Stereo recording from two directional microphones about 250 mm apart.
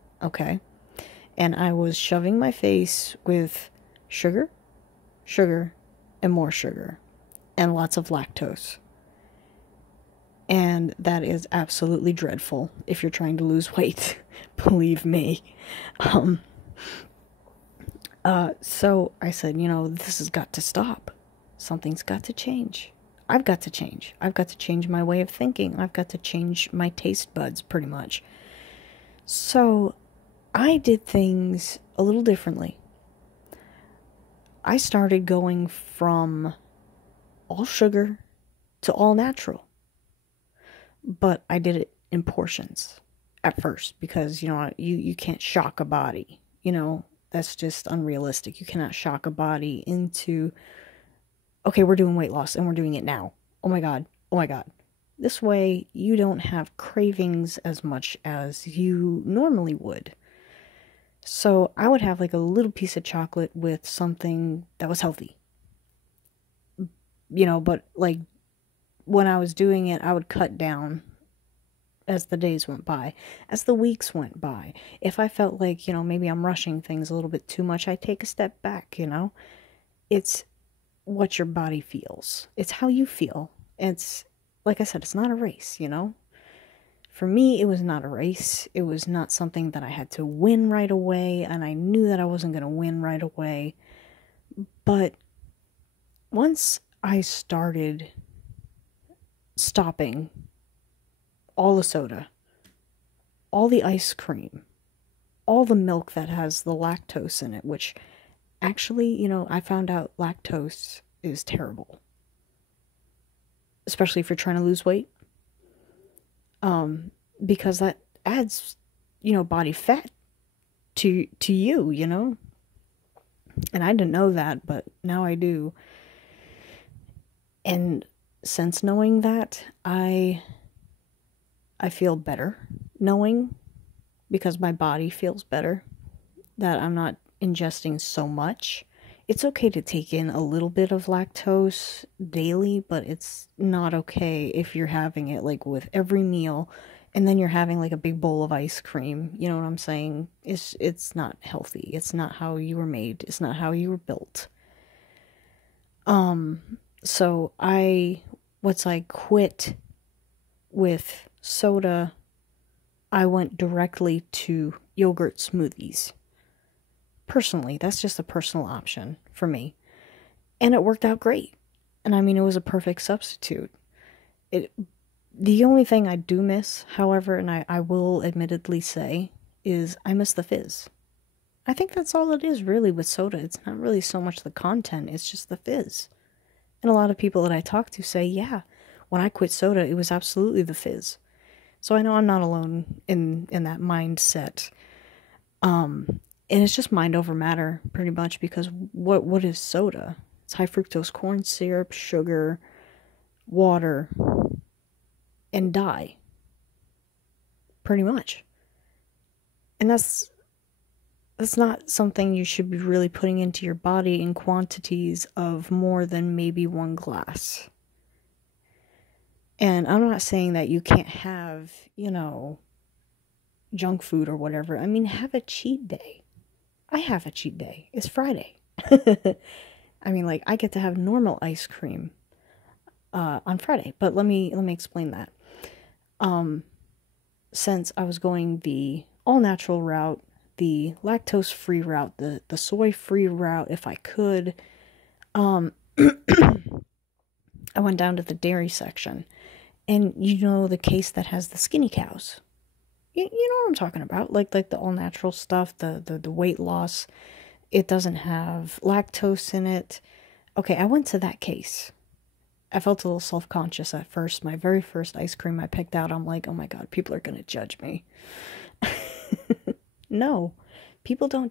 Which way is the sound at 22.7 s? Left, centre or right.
Left.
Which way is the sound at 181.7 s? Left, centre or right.
Left.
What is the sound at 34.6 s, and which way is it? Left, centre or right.
Speech, left.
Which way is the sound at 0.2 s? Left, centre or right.
Left.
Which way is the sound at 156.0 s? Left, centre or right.
Left.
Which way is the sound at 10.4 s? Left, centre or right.
Left.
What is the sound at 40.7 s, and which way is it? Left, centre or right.
Speech, left.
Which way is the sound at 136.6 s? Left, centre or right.
Left.